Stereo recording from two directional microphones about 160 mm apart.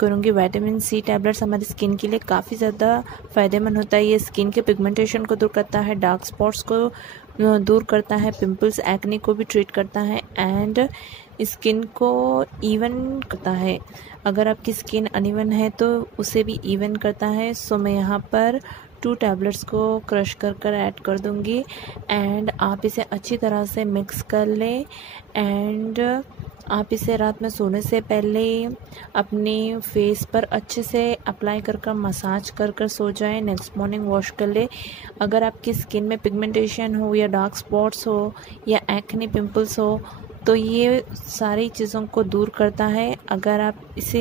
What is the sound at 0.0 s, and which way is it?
Speech, 50° right (ahead or behind).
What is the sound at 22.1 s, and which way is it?
Speech, 45° right (ahead or behind).